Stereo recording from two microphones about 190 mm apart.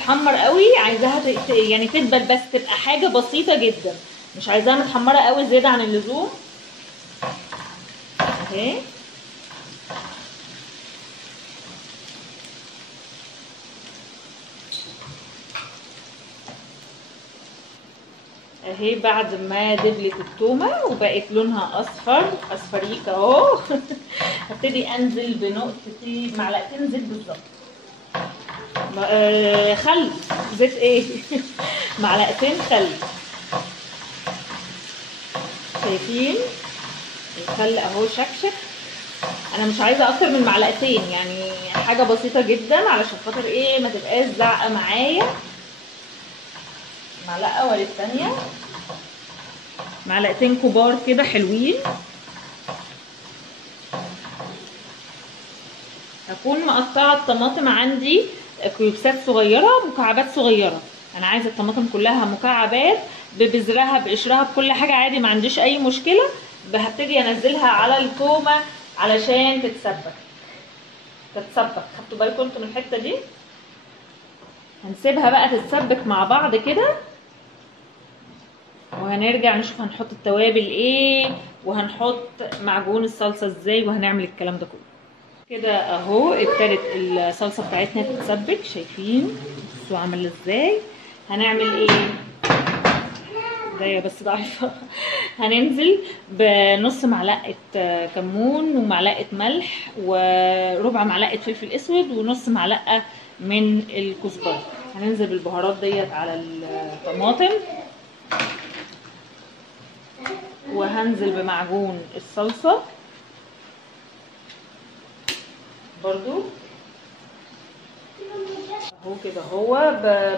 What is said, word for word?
تحمر قوي، عايزاها يعني تدبل بس تبقى حاجه بسيطه جدا، مش عايزاها متحمره قوي زياده عن اللزوم اهي. اهي بعد ما دبلت التومه وبقت لونها اصفر اصفريك اهو هبتدي انزل بنقطتين معلقتين زيت بالظبط، آه خل زيت ايه معلقتين خل. شايفين الخل اهو شكشك، انا مش عايزه اكتر من معلقتين يعني حاجه بسيطه جدا علشان خاطر ايه ما تبقاش زعقه معايا. معلقه ولا الثانيه، معلقتين كبار كده حلوين. هكون مقطعه الطماطم عندي كيوبسات صغيره مكعبات صغيره، انا عايزه الطماطم كلها مكعبات ببذرها بقشرها بكل حاجه عادي ما عنديش اي مشكله. هبتدي انزلها على التومه علشان تتسبك تتسبك خدتوا بالكم انتوا من الحته دي. هنسيبها بقى تتسبك مع بعض كده وهنرجع نشوف هنحط التوابل ايه وهنحط معجون الصلصه ازاي وهنعمل الكلام ده كله. كده اهو ابتدت الصلصه بتاعتنا تتسبك، شايفين بصوا عامله ازاي. هنعمل ايه ده بس ضعيفه هننزل بنص معلقه كمون ومعلقه ملح وربع معلقه فلفل اسود ونص معلقه من الكزبره. هننزل بالبهارات ديت على الطماطم وهنزل بمعجون الصلصه برضو اهو كده. هو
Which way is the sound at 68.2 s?
25° left (ahead or behind).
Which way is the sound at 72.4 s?
20° left (ahead or behind).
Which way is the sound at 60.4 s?
35° left (ahead or behind).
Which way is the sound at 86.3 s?
40° left (ahead or behind).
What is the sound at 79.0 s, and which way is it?
Speech, 30° left (ahead or behind).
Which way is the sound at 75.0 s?
25° left (ahead or behind).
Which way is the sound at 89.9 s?
40° left (ahead or behind).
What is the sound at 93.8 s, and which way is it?
A woman's voice, 35° left (ahead or behind).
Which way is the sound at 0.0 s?
30° left (ahead or behind).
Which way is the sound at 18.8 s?
30° left (ahead or behind).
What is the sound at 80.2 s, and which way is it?
A woman's voice, 30° left (ahead or behind).